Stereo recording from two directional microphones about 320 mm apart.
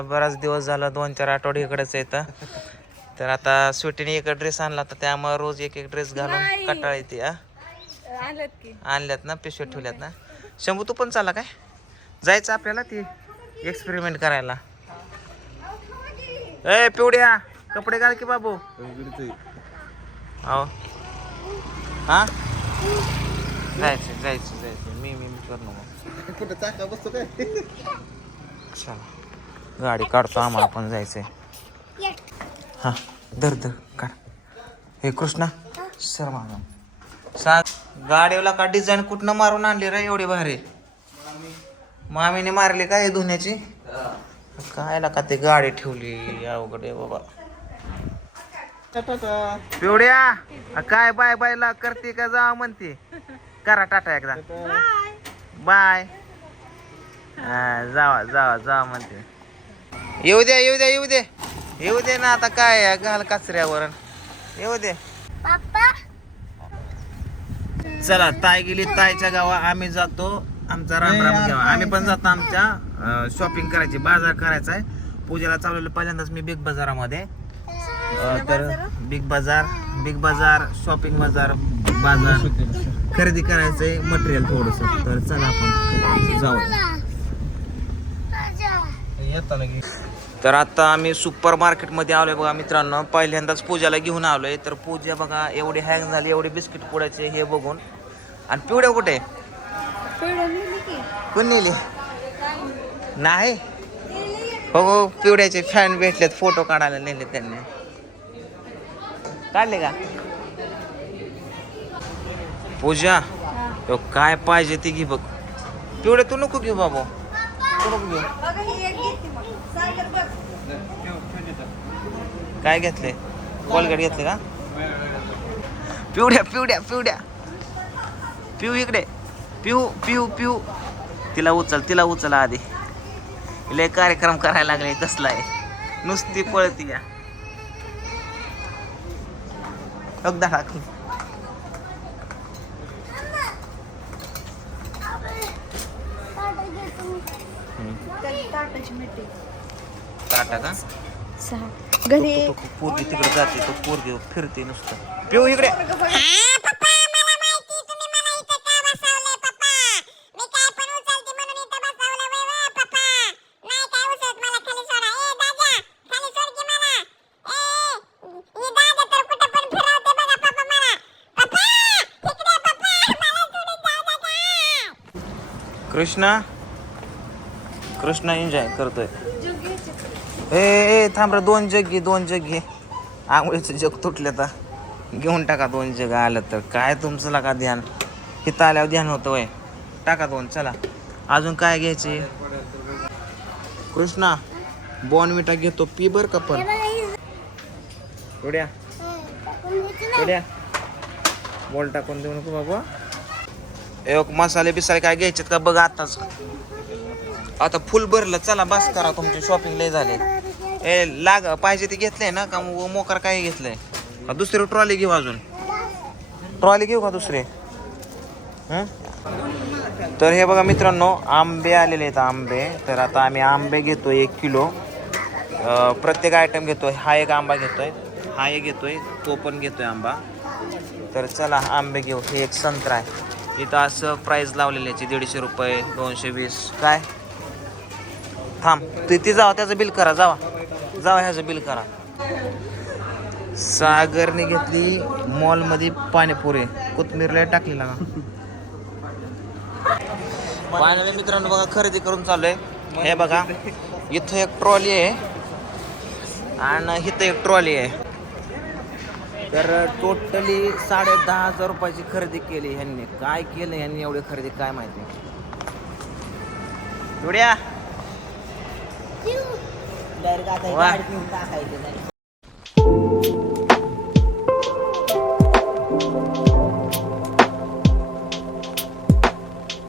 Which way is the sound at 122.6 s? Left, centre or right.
Centre.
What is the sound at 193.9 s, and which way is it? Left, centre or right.
Speech, centre.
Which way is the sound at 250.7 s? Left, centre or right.
Centre.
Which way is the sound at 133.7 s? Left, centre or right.
Centre.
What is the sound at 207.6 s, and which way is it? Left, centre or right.
Speech, centre.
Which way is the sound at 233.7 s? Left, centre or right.
Centre.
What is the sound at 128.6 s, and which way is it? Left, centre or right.
Speech, centre.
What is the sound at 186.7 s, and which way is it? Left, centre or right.
A man's voice, centre.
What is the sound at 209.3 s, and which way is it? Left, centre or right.
A man's voice, centre.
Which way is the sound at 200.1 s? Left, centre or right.
Centre.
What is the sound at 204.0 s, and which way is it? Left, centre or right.
Speech, centre.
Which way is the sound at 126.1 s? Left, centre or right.
Centre.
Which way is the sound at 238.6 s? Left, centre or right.
Centre.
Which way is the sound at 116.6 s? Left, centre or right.
Centre.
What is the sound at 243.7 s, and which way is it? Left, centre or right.
A man's voice, centre.